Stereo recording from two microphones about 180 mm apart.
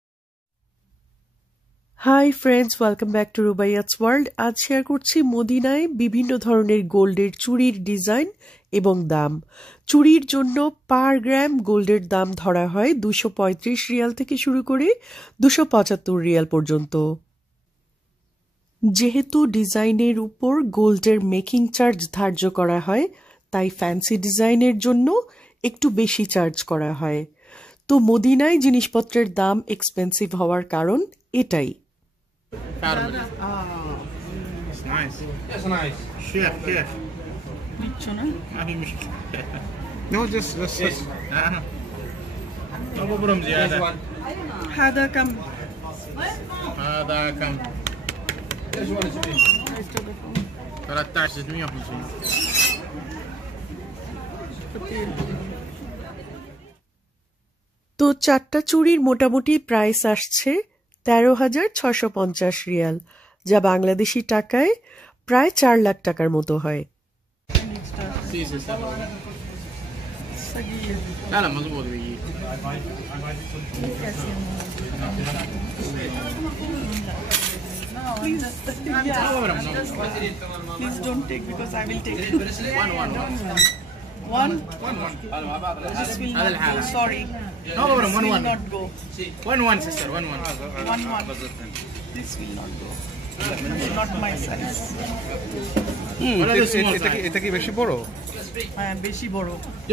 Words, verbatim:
Hi friends welcome back to रुबाइयाट्स world. आज share करছি মদিনায় বিভিন্ন ধরনের গোল্ডের চুড়ির ডিজাইন এবং দাম। চুড়ির জন্য পার গ্রাম গোল্ডের দাম ধরা হয় দুশো পঁয়ত্রিশ রিয়াল থেকে শুরু করে দুশো পঁচাত্তর রিয়াল পর্যন্ত। যেহেতু ডিজাইনের উপর গোল্ডের মেকিং চার্জ ধার্য করা হয় তাই ফ্যান্সি ডিজাইনের জন্য একটু বেশি চার্জ করা হয়। তো মদিনায় জিনিসপত্রের দাম এক্সপেন্সিভ হওয়ার কারণ এটাই। Found it. Oh, it's nice. That's nice. Chef, chef. Which one? No, just just. Yes. No problem, زيادة. هذا كم؟ هذا كم؟ ثلاثة عشر ستمية وخمسين. তো চারটা চুড়ির মোটামুটি প্রাইস আসছে তেরো হাজার ছশো পঞ্চাশ রিয়াল, যা বাংলাদেশি টাকায় প্রায় চার লাখ টাকার মতো হয়। One, one, one. This will not go. Sorry. No problem. One, one. Not go. One, one, sister. One, one. One, one. This will not go. Not my size. Hmm. What are the small size? Ita ki beshi boro? Ah, beshi boro.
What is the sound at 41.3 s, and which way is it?
Speech, 45° right (ahead or behind).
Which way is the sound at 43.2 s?
50° right (ahead or behind).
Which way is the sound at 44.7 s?
80° left.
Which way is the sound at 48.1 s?
50° right (ahead or behind).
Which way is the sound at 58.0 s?
Centre (ahead or behind).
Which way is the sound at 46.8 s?
50° right (ahead or behind).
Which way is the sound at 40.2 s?
10° left (ahead or behind).